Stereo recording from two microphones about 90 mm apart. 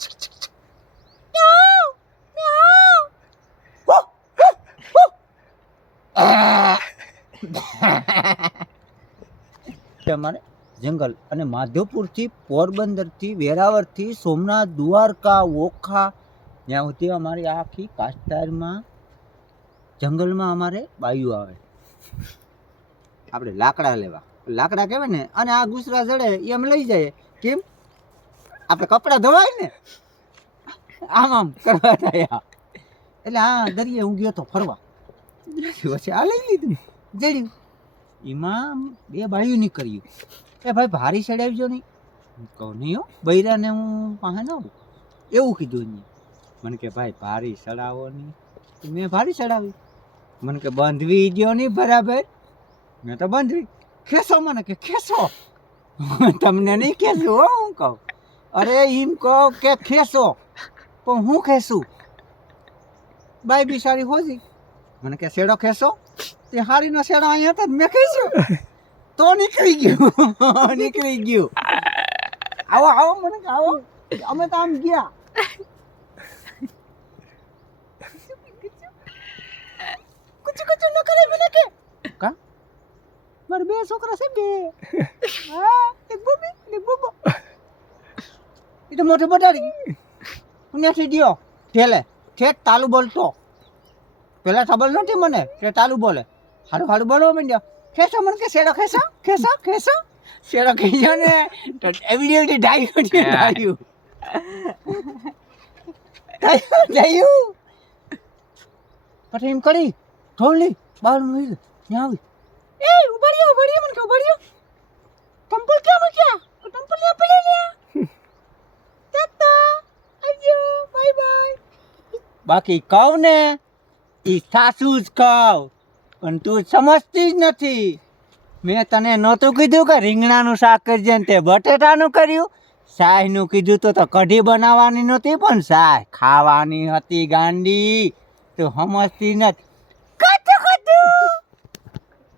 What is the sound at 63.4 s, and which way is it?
Speech, 55° right (ahead or behind).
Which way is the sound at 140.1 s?
35° right (ahead or behind).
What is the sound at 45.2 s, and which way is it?
Speech, 50° right (ahead or behind).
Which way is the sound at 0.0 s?
50° right (ahead or behind).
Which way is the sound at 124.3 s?
60° right (ahead or behind).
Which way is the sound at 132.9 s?
75° right (ahead or behind).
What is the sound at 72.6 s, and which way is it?
Speech, 45° right (ahead or behind).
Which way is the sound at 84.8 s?
20° right (ahead or behind).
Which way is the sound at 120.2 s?
50° right (ahead or behind).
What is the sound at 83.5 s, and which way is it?
Speech, 50° right (ahead or behind).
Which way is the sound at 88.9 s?
60° right (ahead or behind).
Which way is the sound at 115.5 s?
40° right (ahead or behind).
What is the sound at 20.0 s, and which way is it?
Speech, 55° right (ahead or behind).